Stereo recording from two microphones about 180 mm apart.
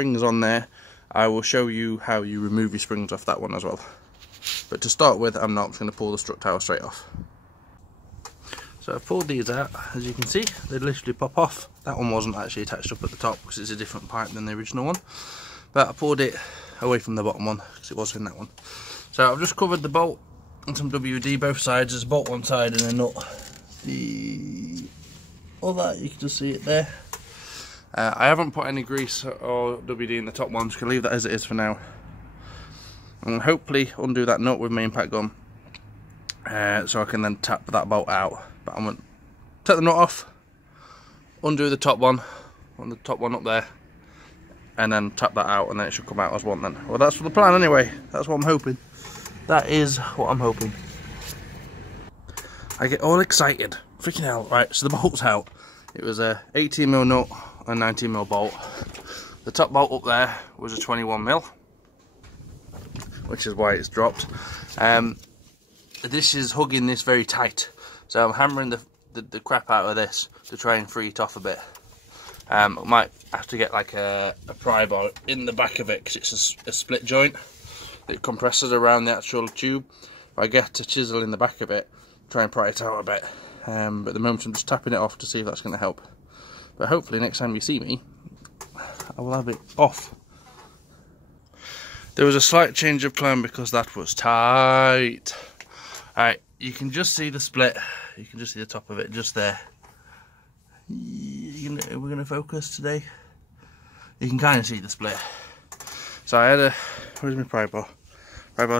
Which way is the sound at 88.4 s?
30° left (ahead or behind).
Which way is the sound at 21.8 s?
Centre (ahead or behind).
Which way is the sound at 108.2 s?
10° right (ahead or behind).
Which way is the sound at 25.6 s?
10° right (ahead or behind).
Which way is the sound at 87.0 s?
25° left (ahead or behind).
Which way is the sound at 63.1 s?
20° left (ahead or behind).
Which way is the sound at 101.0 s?
15° left (ahead or behind).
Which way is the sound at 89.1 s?
25° left (ahead or behind).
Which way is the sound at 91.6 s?
5° left (ahead or behind).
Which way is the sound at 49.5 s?
5° right (ahead or behind).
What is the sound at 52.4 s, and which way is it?
Speech, 15° left (ahead or behind).